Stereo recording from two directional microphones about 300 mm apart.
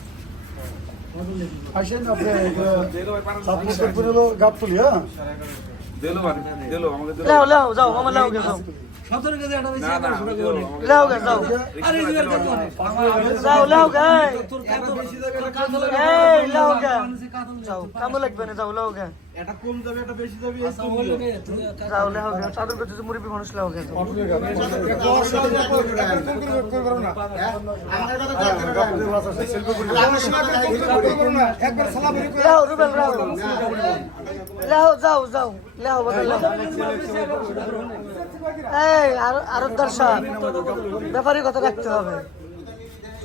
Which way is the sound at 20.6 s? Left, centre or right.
Right.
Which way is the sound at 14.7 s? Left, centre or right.
Right.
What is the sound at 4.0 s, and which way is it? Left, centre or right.
Speech, right.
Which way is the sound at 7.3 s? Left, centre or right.
Centre.